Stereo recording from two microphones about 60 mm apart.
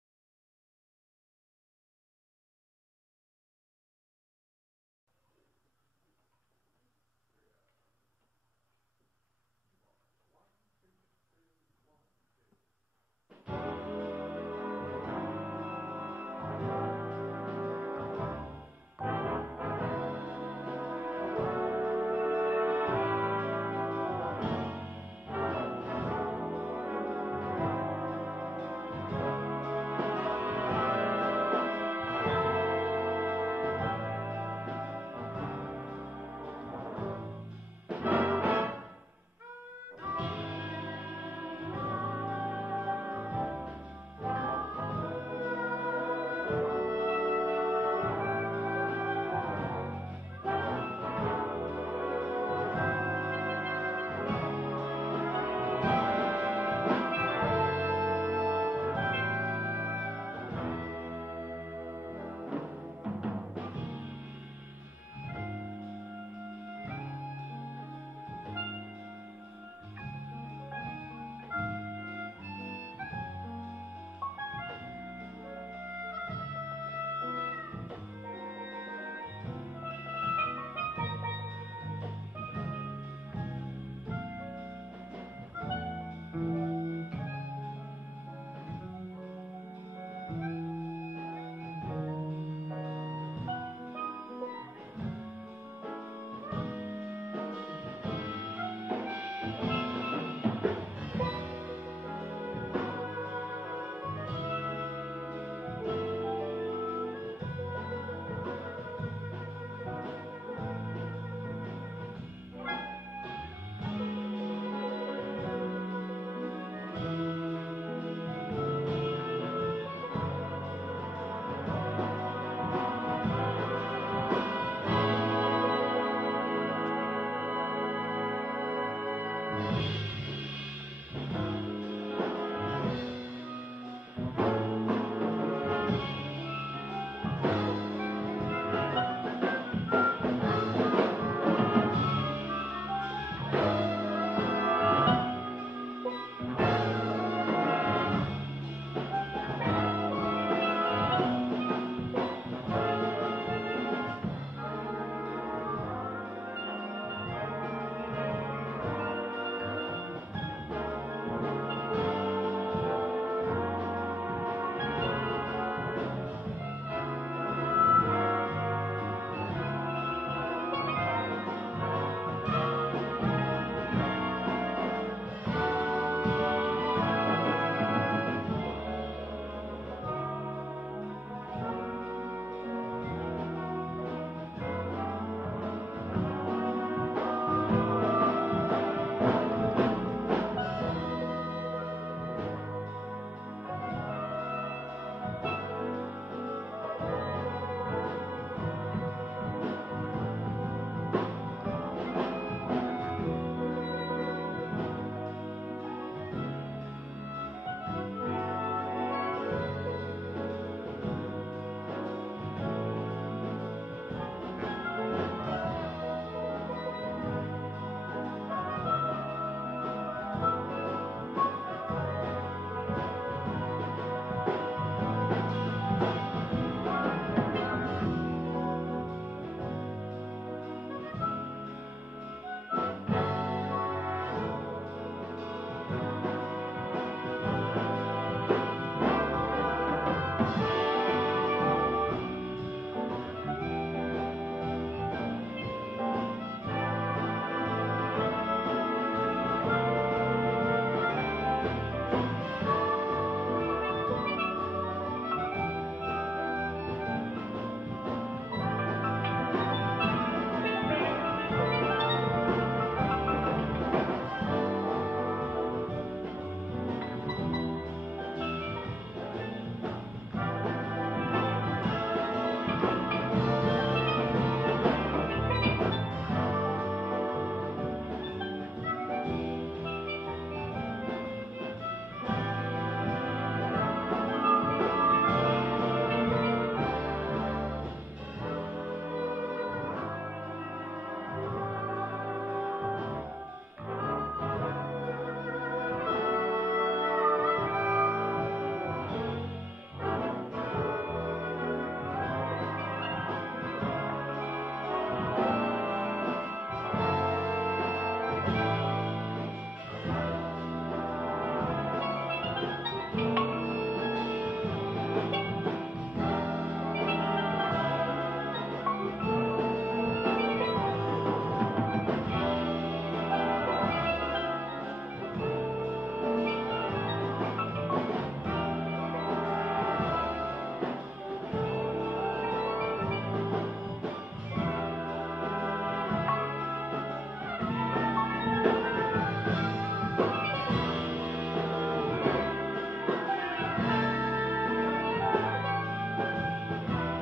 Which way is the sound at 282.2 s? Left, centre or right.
Right.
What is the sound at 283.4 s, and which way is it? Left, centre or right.
Music, right.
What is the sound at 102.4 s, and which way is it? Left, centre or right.
Music, right.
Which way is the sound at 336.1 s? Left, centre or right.
Right.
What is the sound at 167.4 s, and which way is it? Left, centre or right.
Music, right.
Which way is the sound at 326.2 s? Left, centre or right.
Right.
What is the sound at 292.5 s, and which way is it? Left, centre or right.
Music, right.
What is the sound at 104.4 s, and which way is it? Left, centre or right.
Music, right.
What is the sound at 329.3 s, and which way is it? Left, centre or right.
Music, right.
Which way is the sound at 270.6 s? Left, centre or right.
Right.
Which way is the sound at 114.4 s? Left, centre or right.
Right.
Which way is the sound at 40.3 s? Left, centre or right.
Right.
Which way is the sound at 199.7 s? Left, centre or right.
Right.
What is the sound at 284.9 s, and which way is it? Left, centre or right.
Music, right.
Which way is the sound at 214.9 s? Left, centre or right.
Right.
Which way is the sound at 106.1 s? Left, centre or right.
Right.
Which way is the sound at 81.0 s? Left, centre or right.
Right.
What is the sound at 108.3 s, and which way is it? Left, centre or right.
Music, right.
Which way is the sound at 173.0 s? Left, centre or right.
Right.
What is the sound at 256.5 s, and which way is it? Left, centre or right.
Music, right.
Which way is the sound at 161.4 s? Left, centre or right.
Right.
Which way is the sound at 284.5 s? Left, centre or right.
Right.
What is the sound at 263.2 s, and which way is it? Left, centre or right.
Music, centre.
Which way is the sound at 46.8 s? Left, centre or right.
Right.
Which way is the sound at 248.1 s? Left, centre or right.
Right.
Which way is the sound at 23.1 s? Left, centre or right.
Right.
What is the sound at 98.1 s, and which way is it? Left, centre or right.
Music, right.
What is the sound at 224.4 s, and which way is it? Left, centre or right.
Music, right.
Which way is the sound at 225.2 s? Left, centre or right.
Centre.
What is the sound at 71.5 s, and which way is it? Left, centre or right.
Music, right.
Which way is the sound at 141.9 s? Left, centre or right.
Centre.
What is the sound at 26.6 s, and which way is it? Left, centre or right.
Brass instrument, right.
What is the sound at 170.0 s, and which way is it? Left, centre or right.
Music, right.